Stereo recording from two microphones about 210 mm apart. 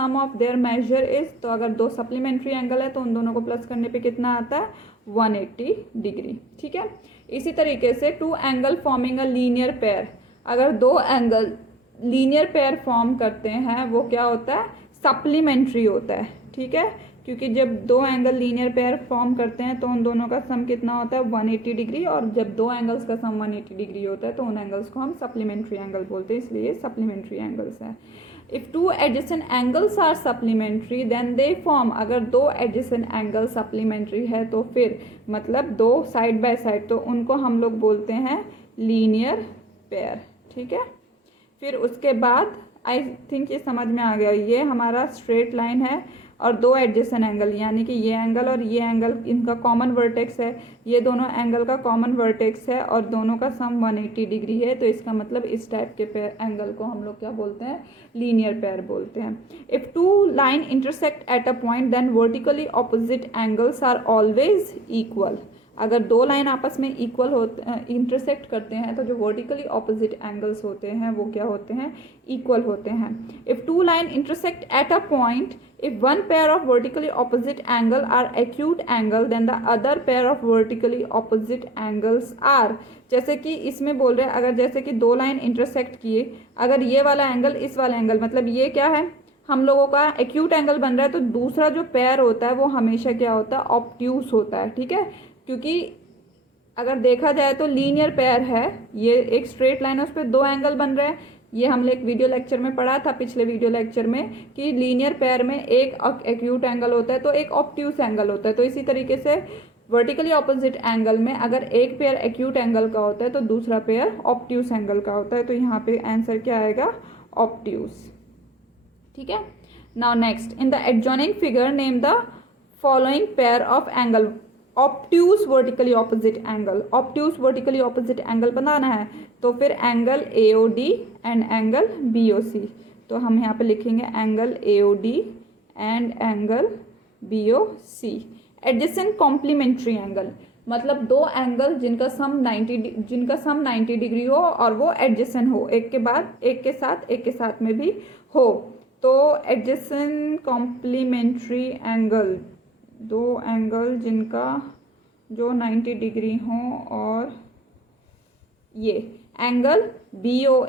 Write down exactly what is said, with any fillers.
Some of their major is, तो अगर दो सप्लीमेंट्री एंगल है तो उन दोनों को प्लस करने पे कितना आता है, वन एट्टी डिग्री। ठीक है, इसी तरीके से to angle forming a linear pair, अगर दो एंगल लीनियर पेयर फॉर्म करते हैं वो क्या होता है, सप्लीमेंट्री होता है। ठीक है, क्योंकि जब दो एंगल लीनियर पेयर फॉर्म करते हैं तो उन दोनों का सम कितना होता है, वन एट्टी डिग्री, और जब दो एंगल्स का सम वन एट्टी डिग्री होता है तो उन एंगल्स को हम सप्लीमेंट्री एंगल बोलते हैं, इसलिए सप्लीमेंट्री एंगल्स हैं। If two adjacent angles are supplementary then they form, अगर दो एडजेसेंट एंगल सप्लीमेंट्री है तो फिर मतलब दो साइड बाय साइड, तो उनको हम लोग बोलते हैं लीनियर पेयर। ठीक है, फिर उसके बाद आई थिंक ये समझ में आ गया, ये हमारा स्ट्रेट लाइन है और दो एडजेसेंट एंगल, यानी कि ये एंगल और ये एंगल इनका कॉमन वर्टेक्स है, ये दोनों एंगल का कॉमन वर्टेक्स है और दोनों का सम वन एट्टी डिग्री है, तो इसका मतलब इस टाइप के पेयर एंगल को हम लोग क्या बोलते हैं, लीनियर पेयर बोलते हैं। If two line intersect at a point then vertically opposite angles are always equal, अगर दो लाइन आपस में इक्वल होते इंटरसेक्ट करते हैं तो जो वर्टिकली ऑपोजिट एंगल्स होते हैं वो क्या होते हैं, इक्वल होते हैं। If two line intersect at a point, if one pair of vertically opposite angle are acute angle then the other pair of vertically opposite angles are, जैसे कि इसमें बोल रहे हैं अगर जैसे कि दो लाइन इंटरसेक्ट किए, अगर ये वाला एंगल इस वाला एंगल, मतलब ये क्या है, हम लोगों का एक्यूट एंगल बन रहा है, तो दूसरा जो पेयर होता है वो हमेशा क्या होता है, ऑब्ट्यूस होता है। ठीक है, क्योंकि अगर देखा जाए तो लीनियर पेयर है, ये एक स्ट्रेट लाइन है, उस पर दो एंगल बन रहे हैं, ये हमने एक वीडियो लेक्चर में पढ़ा था पिछले वीडियो लेक्चर में कि लीनियर पेयर में एक एक्यूट एंगल होता है तो एक ऑब्ट्यूस एंगल होता है, तो इसी तरीके से वर्टिकली ऑपोजिट एंगल में अगर एक पेयर एक्यूट एंगल का होता है तो दूसरा पेयर ऑब्ट्यूस एंगल का होता है, तो यहाँ पे आंसर क्या आएगा, ऑब्ट्यूस। ठीक है, now next, in the adjoining figure name the following pair of angle obtuse vertically opposite angle, obtuse vertically opposite angle बनाना है तो फिर angle A O D and angle B O सी, तो हम यहाँ पे लिखेंगे angle A O D and angle B O C. Adjacent complementary angle, मतलब दो एंगल जिनका सम नाइन्टी जिनका सम नाइन्टी डिग्री हो और वो एडजेसेंट हो, एक के बाद एक के साथ एक के साथ में भी हो, तो एडजेसेंट कॉम्प्लीमेंट्री एंगल, दो एंगल जिनका जो नाइन्टी डिग्री हो, और ये एंगल बी ओ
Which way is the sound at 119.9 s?
25° left (ahead or behind).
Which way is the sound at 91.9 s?
25° left (ahead or behind).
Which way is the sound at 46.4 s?
25° left (ahead or behind).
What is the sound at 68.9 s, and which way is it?
A woman's voice, 25° left (ahead or behind).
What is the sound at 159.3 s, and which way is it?
A woman's voice, 25° left (ahead or behind).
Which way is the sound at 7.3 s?
25° left (ahead or behind).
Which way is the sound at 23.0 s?
25° left (ahead or behind).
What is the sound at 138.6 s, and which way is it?
A woman's voice, 25° left (ahead or behind).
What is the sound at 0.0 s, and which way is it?
A woman's voice, 25° left (ahead or behind).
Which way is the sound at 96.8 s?
25° left (ahead or behind).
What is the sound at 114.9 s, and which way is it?
A woman's voice, 25° left (ahead or behind).